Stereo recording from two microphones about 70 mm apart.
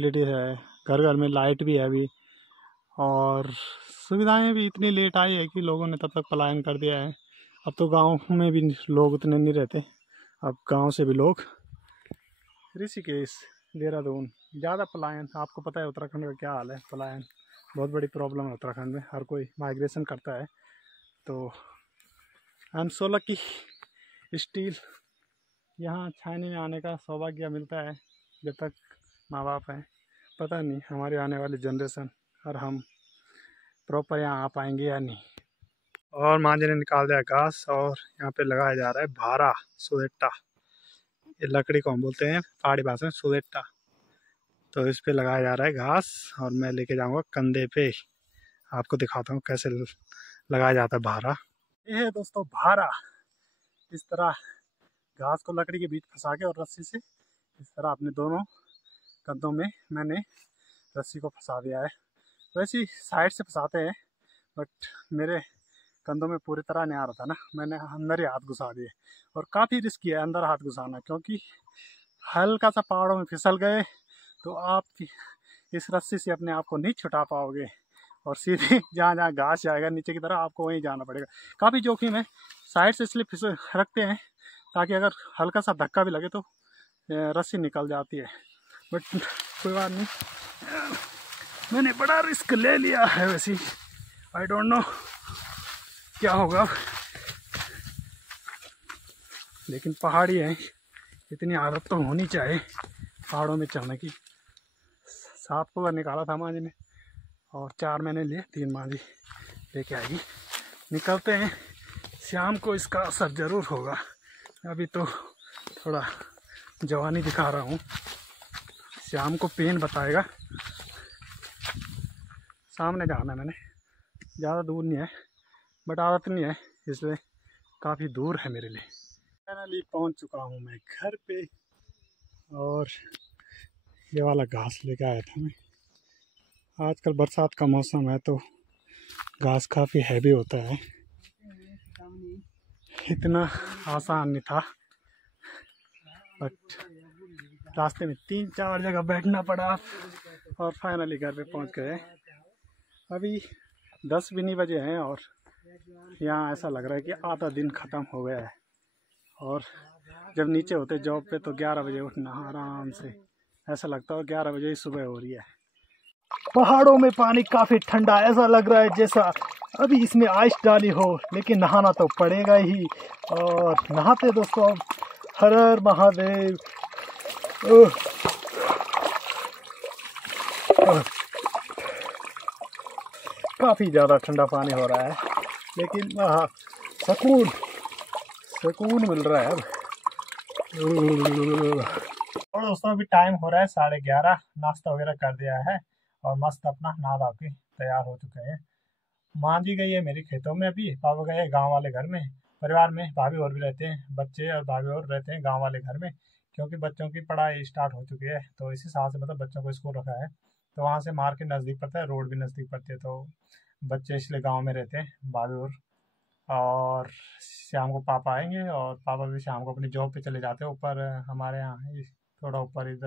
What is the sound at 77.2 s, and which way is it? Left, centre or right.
Speech, right.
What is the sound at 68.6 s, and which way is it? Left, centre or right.
Speech, right.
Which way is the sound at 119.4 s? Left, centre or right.
Right.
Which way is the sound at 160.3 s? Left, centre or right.
Right.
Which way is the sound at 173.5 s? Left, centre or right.
Centre.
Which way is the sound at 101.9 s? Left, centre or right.
Right.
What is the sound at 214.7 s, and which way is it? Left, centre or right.
Speech, right.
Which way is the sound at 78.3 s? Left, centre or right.
Right.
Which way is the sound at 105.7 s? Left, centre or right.
Centre.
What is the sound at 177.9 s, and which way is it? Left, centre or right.
Splash, right.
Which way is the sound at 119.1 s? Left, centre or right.
Right.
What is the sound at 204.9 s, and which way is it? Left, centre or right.
Speech, right.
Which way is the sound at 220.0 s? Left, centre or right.
Right.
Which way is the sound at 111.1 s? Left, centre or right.
Right.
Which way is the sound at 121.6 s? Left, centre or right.
Centre.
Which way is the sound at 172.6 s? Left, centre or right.
Right.